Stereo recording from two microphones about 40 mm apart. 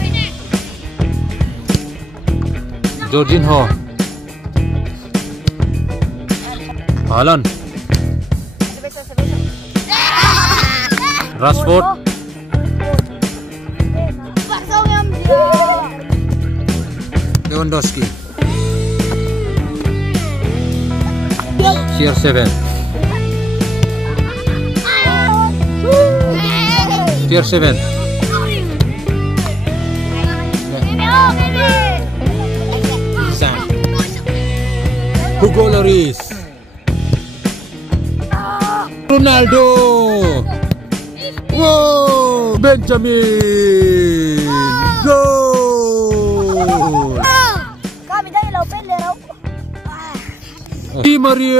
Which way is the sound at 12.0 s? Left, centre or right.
Centre.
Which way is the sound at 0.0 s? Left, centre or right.
Right.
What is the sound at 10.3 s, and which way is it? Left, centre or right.
Music, right.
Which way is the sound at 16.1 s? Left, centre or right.
Centre.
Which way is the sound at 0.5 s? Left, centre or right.
Centre.